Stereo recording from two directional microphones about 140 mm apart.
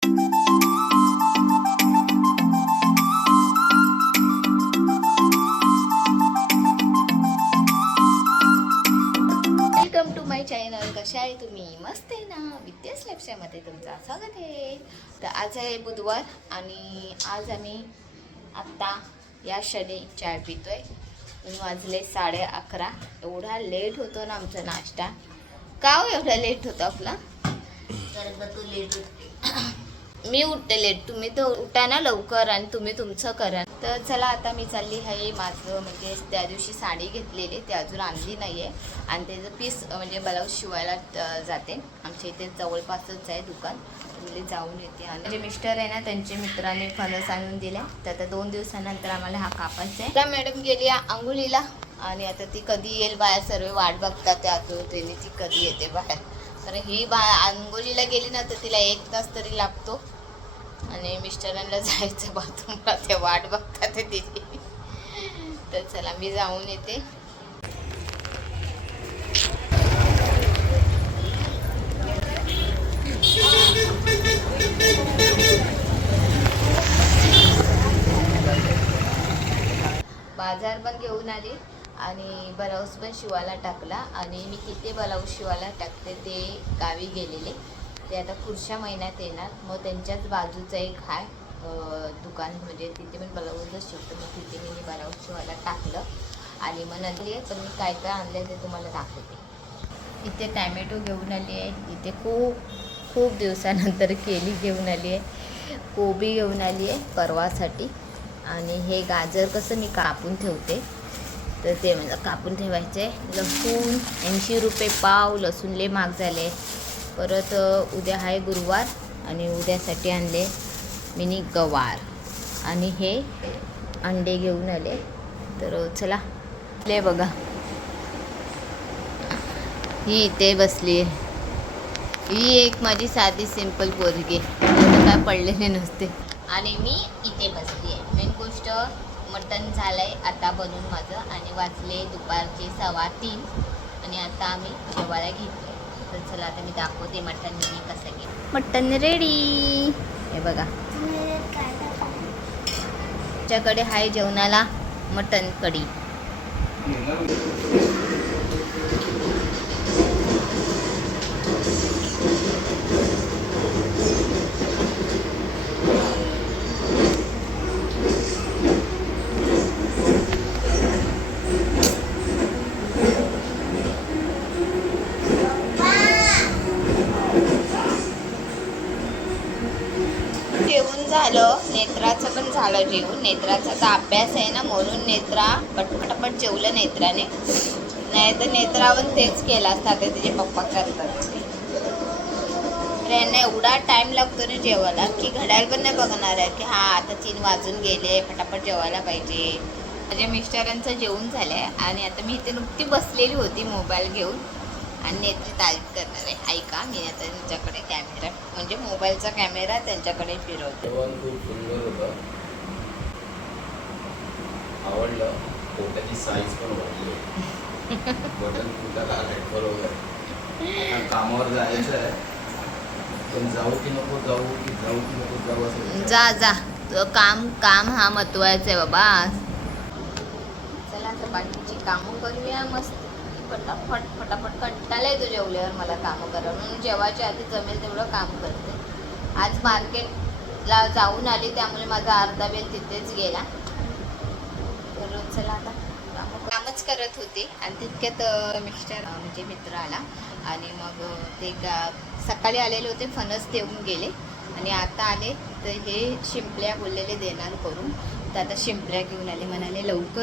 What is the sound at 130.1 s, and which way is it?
A woman's voice, 5° right (ahead or behind).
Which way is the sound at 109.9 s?
10° left (ahead or behind).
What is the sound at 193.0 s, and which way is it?
A woman's voice, 5° left (ahead or behind).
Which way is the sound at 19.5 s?
10° left (ahead or behind).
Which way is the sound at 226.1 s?
Centre (ahead or behind).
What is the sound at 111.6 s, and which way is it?
Speech, 15° left (ahead or behind).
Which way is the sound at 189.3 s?
10° left (ahead or behind).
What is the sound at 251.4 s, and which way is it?
A woman's voice, 5° left (ahead or behind).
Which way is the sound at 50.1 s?
Centre (ahead or behind).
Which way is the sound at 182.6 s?
5° left (ahead or behind).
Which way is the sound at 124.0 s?
10° left (ahead or behind).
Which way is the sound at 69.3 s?
10° left (ahead or behind).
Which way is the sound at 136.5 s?
10° left (ahead or behind).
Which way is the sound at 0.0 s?
Centre (ahead or behind).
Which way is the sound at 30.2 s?
Centre (ahead or behind).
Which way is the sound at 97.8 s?
Centre (ahead or behind).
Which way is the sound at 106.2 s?
10° left (ahead or behind).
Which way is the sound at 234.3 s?
10° left (ahead or behind).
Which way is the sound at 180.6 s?
10° left (ahead or behind).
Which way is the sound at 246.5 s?
5° left (ahead or behind).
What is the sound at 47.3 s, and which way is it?
A woman's voice, centre (ahead or behind).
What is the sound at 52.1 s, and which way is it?
A woman's voice, 10° left (ahead or behind).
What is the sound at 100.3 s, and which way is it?
Speech, 5° left (ahead or behind).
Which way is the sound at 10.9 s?
5° left (ahead or behind).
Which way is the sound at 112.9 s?
5° right (ahead or behind).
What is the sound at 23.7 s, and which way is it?
A woman's voice, 10° left (ahead or behind).